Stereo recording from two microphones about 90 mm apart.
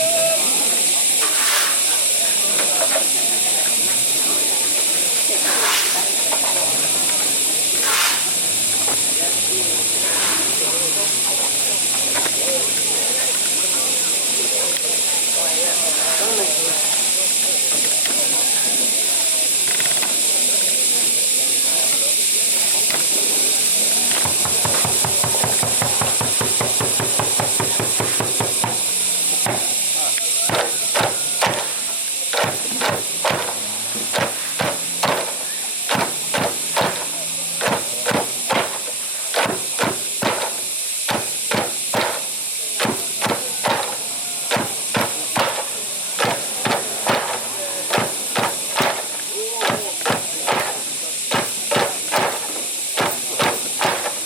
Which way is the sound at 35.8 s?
5° left (ahead or behind).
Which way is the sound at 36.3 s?
5° left (ahead or behind).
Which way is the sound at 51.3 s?
5° left (ahead or behind).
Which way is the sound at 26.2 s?
15° left (ahead or behind).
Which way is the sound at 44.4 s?
5° left (ahead or behind).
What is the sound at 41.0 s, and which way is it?
Hammer, 5° left (ahead or behind).